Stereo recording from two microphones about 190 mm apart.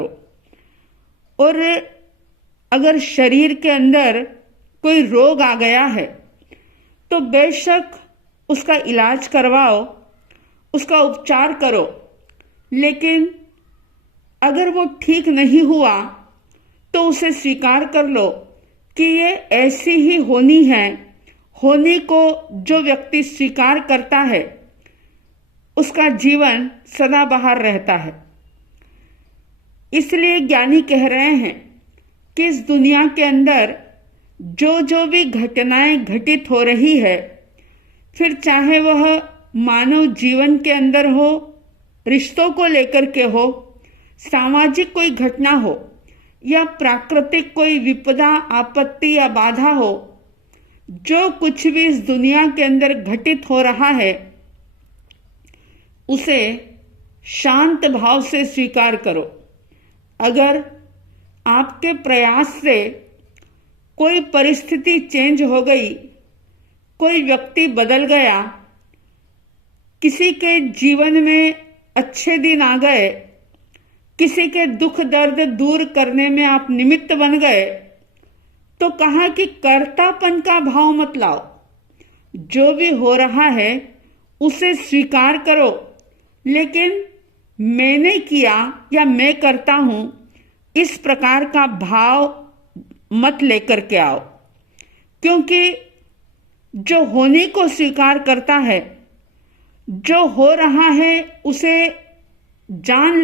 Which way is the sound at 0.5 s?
40° right (ahead or behind).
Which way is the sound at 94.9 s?
55° right (ahead or behind).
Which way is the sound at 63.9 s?
50° right (ahead or behind).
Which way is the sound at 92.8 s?
35° right (ahead or behind).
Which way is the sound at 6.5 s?
50° right (ahead or behind).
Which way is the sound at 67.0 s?
55° right (ahead or behind).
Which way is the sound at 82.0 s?
55° right (ahead or behind).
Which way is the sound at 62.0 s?
55° right (ahead or behind).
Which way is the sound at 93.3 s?
50° right (ahead or behind).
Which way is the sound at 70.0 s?
50° right (ahead or behind).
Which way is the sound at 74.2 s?
50° right (ahead or behind).